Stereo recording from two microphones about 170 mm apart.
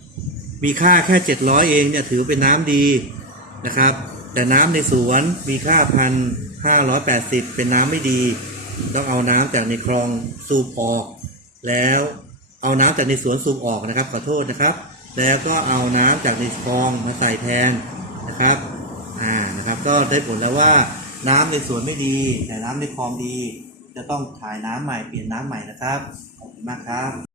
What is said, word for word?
มีค่าแค่เจ็ดร้อยเองเนี่ยถือเป็นน้ำดีนะครับแต่น้ำในสวนมีค่าพันห้าร้อยแปดสิบเป็นน้ำไม่ดีต้องเอาน้ำจากในคลองสูบออกแล้วเอาน้ำจากในสวนสูบออกนะครับขอโทษนะครับแล้วก็เอาน้ำจากในคลองมาใส่แทนนะครับอ่านะครับก็ได้ผลแล้วว่าน้ำในสวนไม่ดีแต่น้ำในคลองดีจะต้องถ่ายน้ำใหม่เปลี่ยนน้ำใหม่นะครับขอบคุณมากครับ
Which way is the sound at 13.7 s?
45° right (ahead or behind).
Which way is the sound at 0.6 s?
55° right (ahead or behind).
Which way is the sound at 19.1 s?
45° right (ahead or behind).